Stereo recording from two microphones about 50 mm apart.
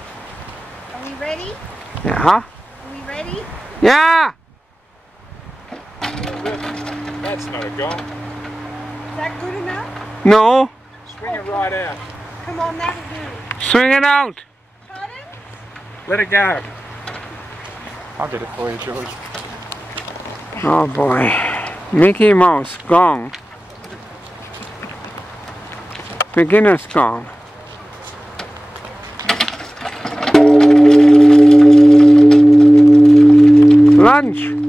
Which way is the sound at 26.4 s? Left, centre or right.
Left.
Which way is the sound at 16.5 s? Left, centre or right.
Left.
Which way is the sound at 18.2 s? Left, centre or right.
Right.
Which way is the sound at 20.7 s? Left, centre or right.
Left.